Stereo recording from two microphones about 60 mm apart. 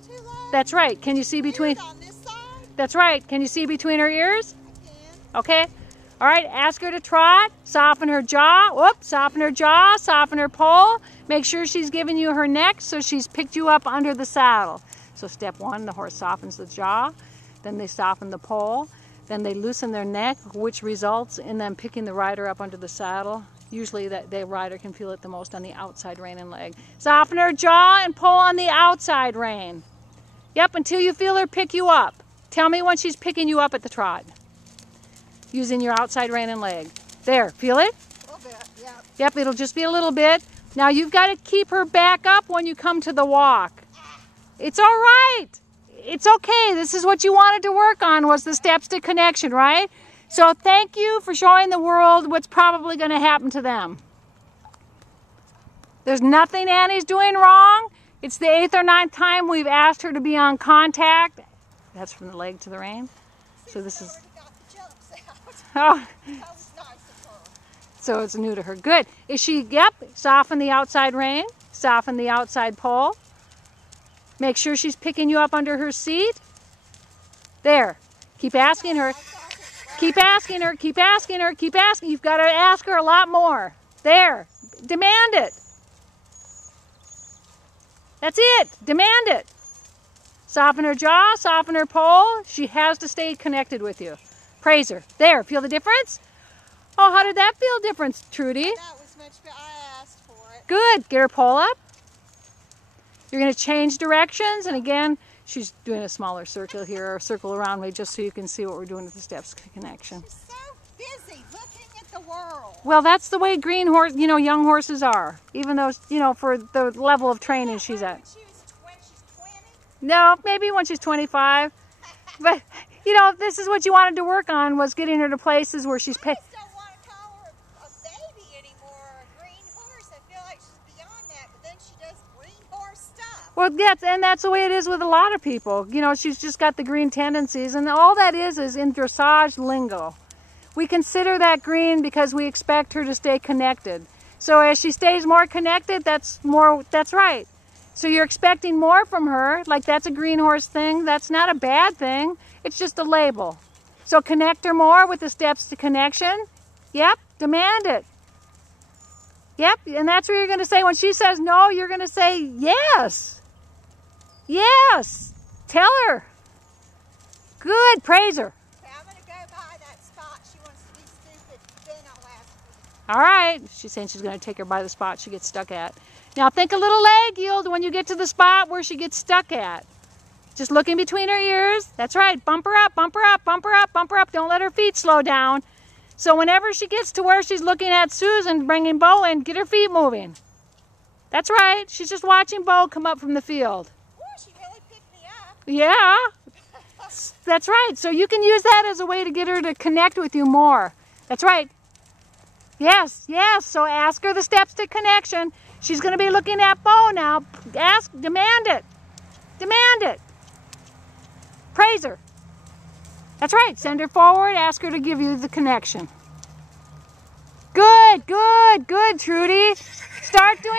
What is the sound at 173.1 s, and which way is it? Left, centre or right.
Speech, left.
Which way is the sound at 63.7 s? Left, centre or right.
Centre.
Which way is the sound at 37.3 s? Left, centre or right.
Left.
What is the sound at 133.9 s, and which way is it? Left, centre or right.
Speech, left.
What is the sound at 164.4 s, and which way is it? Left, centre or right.
Speech, left.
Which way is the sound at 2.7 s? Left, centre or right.
Left.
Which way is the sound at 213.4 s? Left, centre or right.
Left.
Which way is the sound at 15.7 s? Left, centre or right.
Centre.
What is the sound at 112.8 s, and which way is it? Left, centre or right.
Speech, centre.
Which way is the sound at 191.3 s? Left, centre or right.
Left.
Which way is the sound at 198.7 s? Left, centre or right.
Left.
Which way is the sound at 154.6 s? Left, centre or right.
Left.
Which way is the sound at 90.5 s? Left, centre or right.
Left.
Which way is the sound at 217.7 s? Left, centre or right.
Left.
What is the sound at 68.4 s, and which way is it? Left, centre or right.
Speech, left.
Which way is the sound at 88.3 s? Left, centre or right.
Left.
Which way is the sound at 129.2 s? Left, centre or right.
Centre.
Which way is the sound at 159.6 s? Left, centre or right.
Left.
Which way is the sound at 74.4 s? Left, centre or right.
Left.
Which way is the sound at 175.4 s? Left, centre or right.
Centre.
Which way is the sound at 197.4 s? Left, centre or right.
Left.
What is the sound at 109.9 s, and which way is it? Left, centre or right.
Speech, left.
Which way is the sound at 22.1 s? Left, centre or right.
Left.